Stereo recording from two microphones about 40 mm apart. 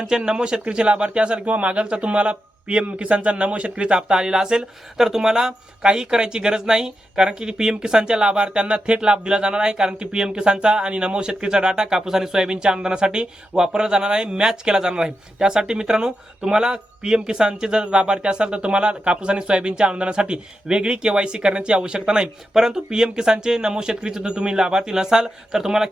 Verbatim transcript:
नमो शेतकरीचे लाभार्थी असाल किंवा मागलचा तुम्हाला पीएम किसानचा नमो शेतकरीचा हप्ता आलेला असेल तर तुम्हाला काही करायची गरज नाही, कारण की पीएम किसानच्या लाभार्थ्यांना थेट लाभ दिला जाणार आहे. कारण की पीएम किसानचा आणि नमो शेतकरीचा डाटा कापूस आणि सोयाबीनच्या अनुदानासाठी वापरला जाणार आहे, मॅच केला जाणार आहे. त्यासाठी मित्रांनो तुम्हाला पीएम किसानचे जर लाभार्थी असाल तर तुम्हाला कापूस आणि सोयाबीनच्या अनुदानासाठी वेगळी केवायसी करण्याची आवश्यकता नाही. परंतु पीएम किसानचे नमो शेतकरीचे जर तुम्ही लाभार्थी नसाल तर तुम्हाला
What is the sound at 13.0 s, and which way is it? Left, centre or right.
Speech, right.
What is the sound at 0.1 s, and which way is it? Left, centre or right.
Speech, right.